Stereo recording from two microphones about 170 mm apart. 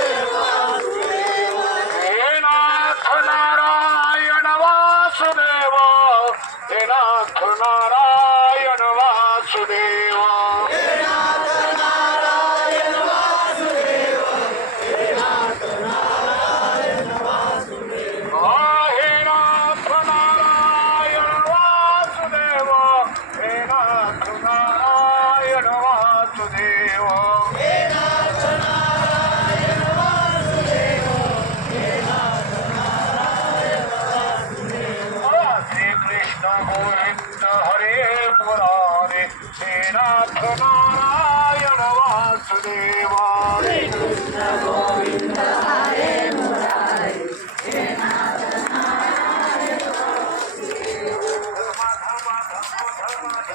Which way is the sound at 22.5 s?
50° left (ahead or behind).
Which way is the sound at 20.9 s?
40° left (ahead or behind).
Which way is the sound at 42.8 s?
40° left (ahead or behind).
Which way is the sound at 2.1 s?
35° left (ahead or behind).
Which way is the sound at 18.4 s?
45° left (ahead or behind).